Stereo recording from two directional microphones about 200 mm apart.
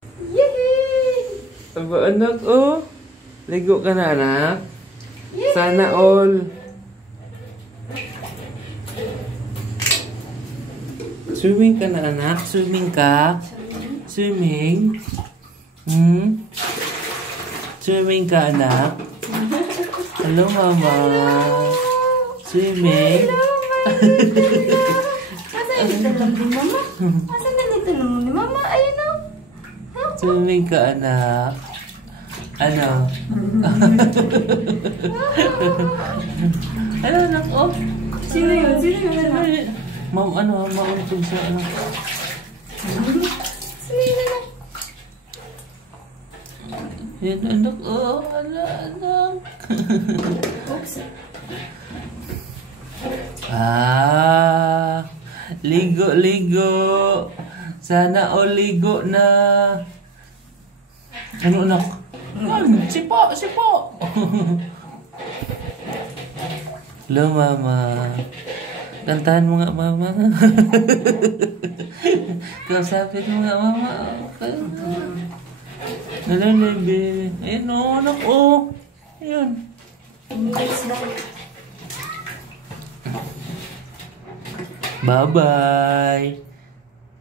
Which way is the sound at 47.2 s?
50° right (ahead or behind).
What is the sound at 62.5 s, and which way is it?
Speech, 50° right (ahead or behind).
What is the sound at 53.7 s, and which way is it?
Speech, 50° right (ahead or behind).